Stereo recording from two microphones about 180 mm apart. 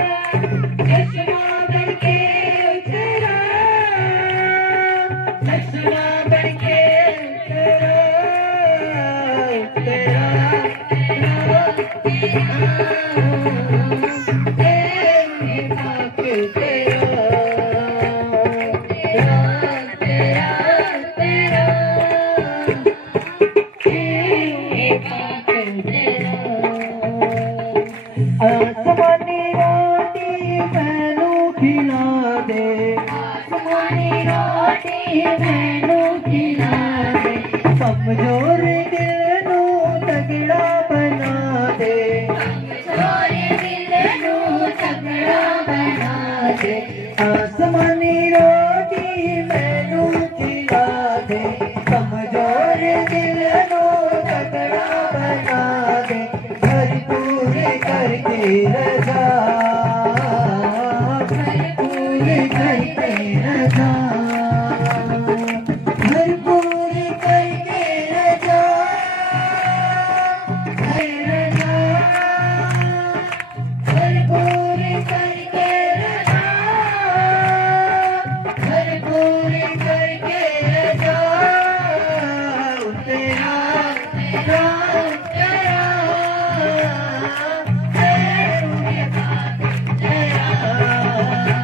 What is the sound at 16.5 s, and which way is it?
Music, 60° left (ahead or behind).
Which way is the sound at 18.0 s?
65° left (ahead or behind).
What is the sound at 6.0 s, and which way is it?
Music, 65° left (ahead or behind).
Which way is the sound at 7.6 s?
65° left (ahead or behind).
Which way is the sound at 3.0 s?
60° left (ahead or behind).